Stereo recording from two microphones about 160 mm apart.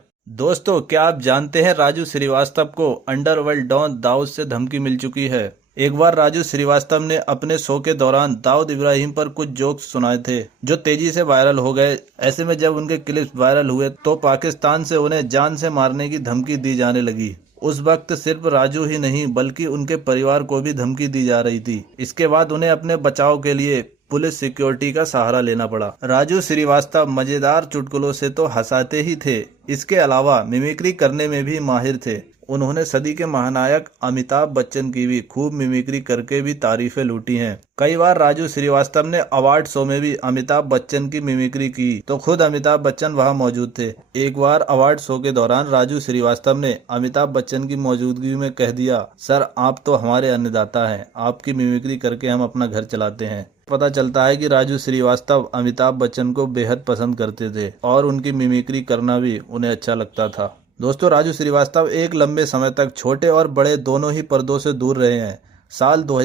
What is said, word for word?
दोस्तों, क्या आप जानते हैं राजू श्रीवास्तव को अंडरवर्ल्ड डॉन दाऊद से धमकी मिल चुकी है। एक बार राजू श्रीवास्तव ने अपने शो के दौरान दाऊद इब्राहिम पर कुछ जोक्स सुनाए थे जो तेजी से वायरल हो गए। ऐसे में जब उनके क्लिप्स वायरल हुए तो पाकिस्तान से उन्हें जान से मारने की धमकी दी जाने लगी। उस वक्त सिर्फ राजू ही नहीं बल्कि उनके परिवार को भी धमकी दी जा रही थी। इसके बाद उन्हें अपने बचाव के लिए पुलिस सिक्योरिटी का सहारा लेना पड़ा। राजू श्रीवास्तव मजेदार चुटकुलों से तो हंसाते ही थे, इसके अलावा मिमिक्री करने में भी माहिर थे। उन्होंने सदी के महानायक अमिताभ बच्चन की भी खूब मिमिक्री करके भी तारीफें लूटी हैं। कई बार राजू श्रीवास्तव ने अवार्ड शो में भी अमिताभ बच्चन की मिमिक्री की तो खुद अमिताभ बच्चन वहां मौजूद थे। एक बार अवार्ड शो के दौरान राजू श्रीवास्तव ने अमिताभ बच्चन की मौजूदगी में कह दिया, सर आप तो हमारे अन्नदाता हैं, आपकी मिमिक्री करके हम अपना घर चलाते हैं। पता चलता है कि राजू श्रीवास्तव अमिताभ बच्चन को बेहद पसंद करते थे और उनकी मिमिक्री करना भी उन्हें अच्छा लगता था। दोस्तों, राजू श्रीवास्तव एक लंबे समय तक छोटे और बड़े दोनों ही पर्दों से दूर रहे हैं। साल दो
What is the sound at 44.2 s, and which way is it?
Speech, 35° right (ahead or behind).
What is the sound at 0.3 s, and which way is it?
Speech, 20° right (ahead or behind).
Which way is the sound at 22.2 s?
30° right (ahead or behind).